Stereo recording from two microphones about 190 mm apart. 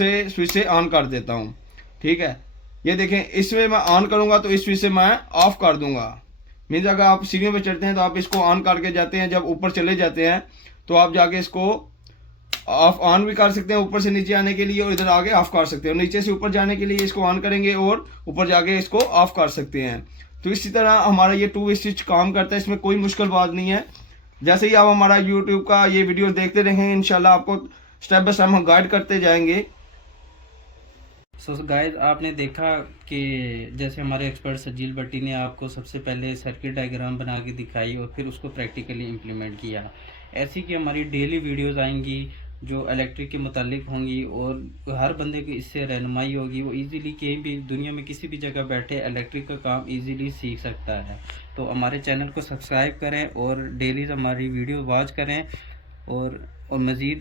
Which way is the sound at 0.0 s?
50° left (ahead or behind).